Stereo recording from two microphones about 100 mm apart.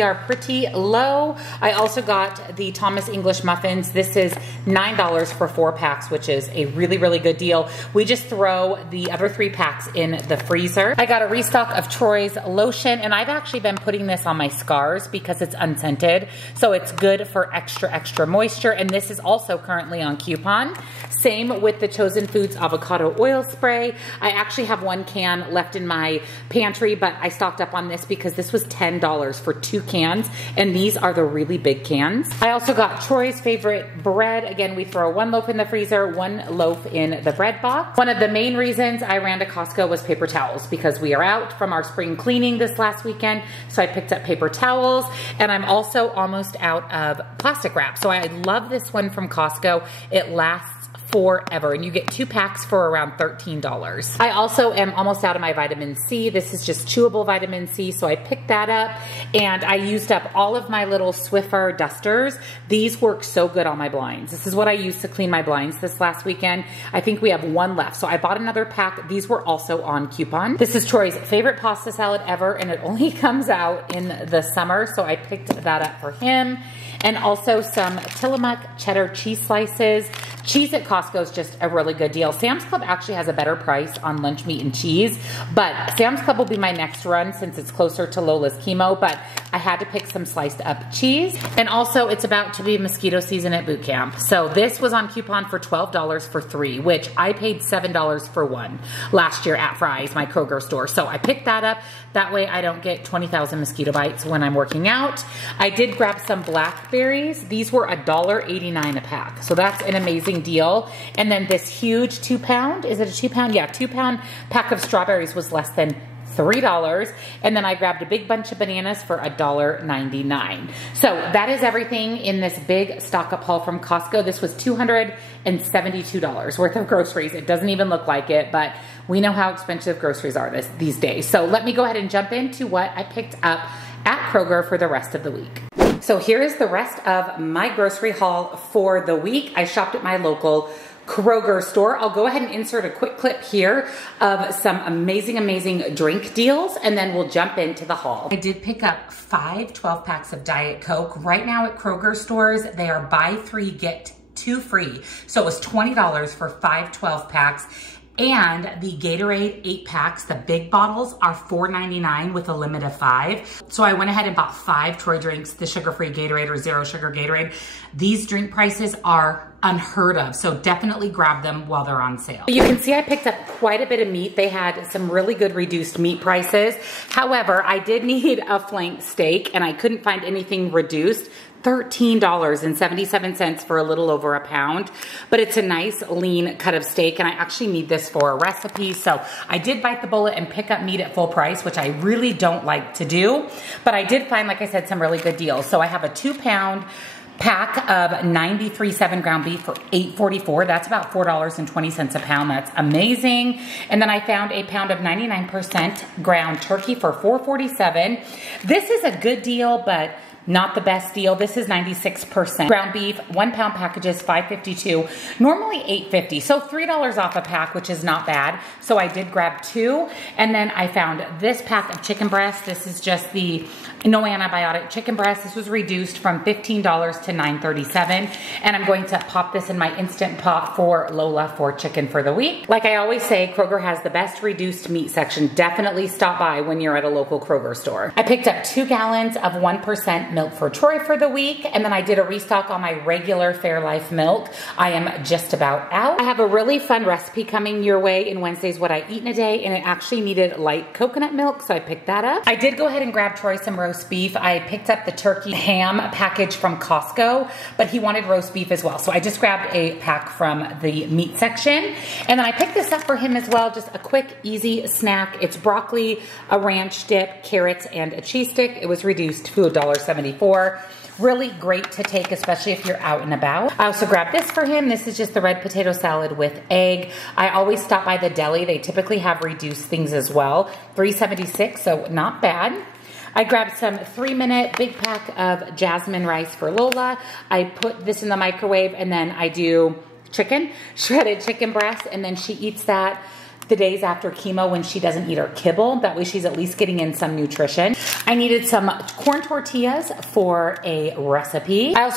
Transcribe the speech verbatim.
are pretty low. I also got the Thomas English muffins. This is nine dollars for four packs, which is a really, really good deal. We just throw the other three packs in the freezer. I got a restock of Troy's lotion, and I've actually been putting this on my scars because it's unscented. So it's good for extra, extra moisture. And this is also currently on coupon. Same with the Chosen Foods avocado oil spray. I actually have one can left in my pantry, but I stocked up on this because this was ten dollars for two cans, and these are the really big cans. I also got Troy's favorite bread. Again, we throw one loaf in the freezer, one loaf in the bread box. One of the main reasons I ran to Costco was paper towels because we are out from our spring cleaning this last weekend, so I picked up paper towels, and I'm also almost out of plastic wrap. So I love this one from Costco. It lasts forever, and you get two packs for around thirteen dollars. I also am almost out of my vitamin C. This is just chewable vitamin C, so I picked that up, and I used up all of my little Swiffer dusters. These work so good on my blinds. This is what I used to clean my blinds this last weekend. I think we have one left, so I bought another pack. These were also on coupon. This is Troy's favorite pasta salad ever, and it only comes out in the summer, so I picked that up for him. And also some Tillamook cheddar cheese slices. Cheese at Costco is just a really good deal. Sam's Club actually has a better price on lunch meat and cheese, but Sam's Club will be my next run since it's closer to Lola's chemo, but I had to pick some sliced up cheese. And also it's about to be mosquito season at boot camp. So this was on coupon for twelve dollars for three, which I paid seven dollars for one last year at Fry's, my Kroger store. So I picked that up. That way I don't get twenty thousand mosquito bites when I'm working out. I did grab some blackberries. These were a dollar eighty-nine a pack. So that's an amazing deal. And then this huge two pound, is it a two pound? Yeah, two pound pack of strawberries was less than three dollars. And then I grabbed a big bunch of bananas for a dollar ninety-nine. So that is everything in this big stock up haul from Costco. This was two hundred seventy-two dollars worth of groceries. It doesn't even look like it, but we know how expensive groceries are this, these days. So let me go ahead and jump into what I picked up at Kroger for the rest of the week. So here is the rest of my grocery haul for the week. I shopped at my local Kroger store. I'll go ahead and insert a quick clip here of some amazing, amazing drink deals, and then we'll jump into the haul. I did pick up five twelve packs of Diet Coke. Right now at Kroger stores, they are buy three, get two free. So it was twenty dollars for five twelve packs. And the Gatorade eight packs, the big bottles, are four ninety-nine with a limit of five. So I went ahead and bought five Troy Drinks, the sugar-free Gatorade or zero sugar Gatorade. These drink prices are unheard of, so definitely grab them while they're on sale. You can see I picked up quite a bit of meat. They had some really good reduced meat prices. However, I did need a flank steak and I couldn't find anything reduced. thirteen dollars and seventy-seven cents for a little over a pound, but it's a nice lean cut of steak and I actually need this for a recipe. So I did bite the bullet and pick up meat at full price, which I really don't like to do, but I did find, like I said, some really good deals. So I have a two pound pack of ninety-three point seven ground beef for eight forty-four. That's about four dollars and twenty cents a pound. That's amazing. And then I found a pound of ninety-nine percent ground turkey for four forty-seven. This is a good deal, but not the best deal. This is ninety-six percent ground beef. One pound packages, five fifty-two. Normally eight fifty. So three dollars off a pack, which is not bad. So I did grab two. And then I found this pack of chicken breast. This is just the no antibiotic chicken breast. This was reduced from fifteen dollars to nine thirty-seven. And I'm going to pop this in my Instant Pot for Lola for chicken for the week. Like I always say, Kroger has the best reduced meat section. Definitely stop by when you're at a local Kroger store. I picked up two gallons of one percent milk for Troy for the week. And then I did a restock on my regular Fairlife milk. I am just about out. I have a really fun recipe coming your way in Wednesday's What I Eat in a Day, and it actually needed light coconut milk, so I picked that up. I did go ahead and grab Troy some roast beef. I picked up the turkey ham package from Costco, but he wanted roast beef as well. So I just grabbed a pack from the meat section. And then I picked this up for him as well, just a quick, easy snack. It's broccoli, a ranch dip, carrots, and a cheese stick. It was reduced to a dollar seventy-four. Really great to take, especially if you're out and about. I also grabbed this for him. This is just the red potato salad with egg. I always stop by the deli. They typically have reduced things as well. three seventy-six, so not bad. I grabbed some three minute big pack of jasmine rice for Lola. I put this in the microwave and then I do chicken, shredded chicken breast, and then she eats that the days after chemo when she doesn't eat her kibble. That way she's at least getting in some nutrition. I needed some corn tortillas for a recipe. I also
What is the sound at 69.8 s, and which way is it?
A woman's voice, 15° left (ahead or behind).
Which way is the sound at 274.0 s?
5° left (ahead or behind).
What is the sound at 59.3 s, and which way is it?
A woman's voice, 15° left (ahead or behind).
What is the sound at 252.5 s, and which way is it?
A woman's voice, centre (ahead or behind).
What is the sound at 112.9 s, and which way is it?
A woman's voice, 35° left (ahead or behind).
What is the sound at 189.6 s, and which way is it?
A woman's voice, 5° right (ahead or behind).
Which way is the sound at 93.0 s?
15° left (ahead or behind).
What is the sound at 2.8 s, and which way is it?
A woman's voice, 5° left (ahead or behind).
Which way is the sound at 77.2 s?
20° left (ahead or behind).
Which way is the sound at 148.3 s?
35° left (ahead or behind).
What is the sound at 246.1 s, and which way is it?
A woman's voice, 15° left (ahead or behind).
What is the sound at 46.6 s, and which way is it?
A woman's voice, 15° left (ahead or behind).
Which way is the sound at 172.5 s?
Centre (ahead or behind).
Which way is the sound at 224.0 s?
5° right (ahead or behind).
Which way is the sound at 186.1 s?
5° left (ahead or behind).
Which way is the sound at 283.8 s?
10° left (ahead or behind).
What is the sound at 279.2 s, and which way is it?
A woman's voice, 5° left (ahead or behind).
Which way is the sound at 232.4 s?
5° right (ahead or behind).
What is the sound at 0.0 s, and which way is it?
A woman's voice, centre (ahead or behind).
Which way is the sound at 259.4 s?
15° left (ahead or behind).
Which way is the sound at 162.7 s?
35° left (ahead or behind).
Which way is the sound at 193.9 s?
5° left (ahead or behind).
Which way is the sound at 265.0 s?
15° left (ahead or behind).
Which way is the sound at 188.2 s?
15° left (ahead or behind).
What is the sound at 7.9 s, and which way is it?
A woman's voice, 5° left (ahead or behind).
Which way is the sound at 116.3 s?
15° left (ahead or behind).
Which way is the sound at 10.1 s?
15° left (ahead or behind).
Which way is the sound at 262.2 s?
5° left (ahead or behind).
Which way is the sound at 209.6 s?
Centre (ahead or behind).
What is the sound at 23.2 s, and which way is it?
A woman's voice, 10° left (ahead or behind).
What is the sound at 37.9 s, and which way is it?
A woman's voice, 5° left (ahead or behind).